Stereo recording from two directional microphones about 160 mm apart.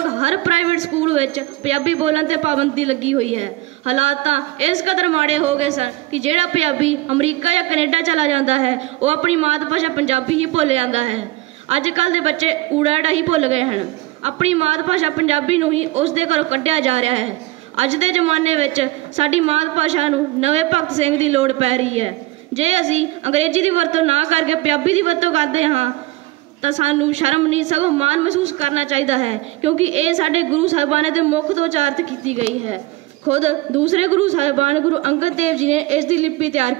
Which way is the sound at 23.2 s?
40° right (ahead or behind).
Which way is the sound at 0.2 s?
40° right (ahead or behind).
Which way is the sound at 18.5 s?
40° right (ahead or behind).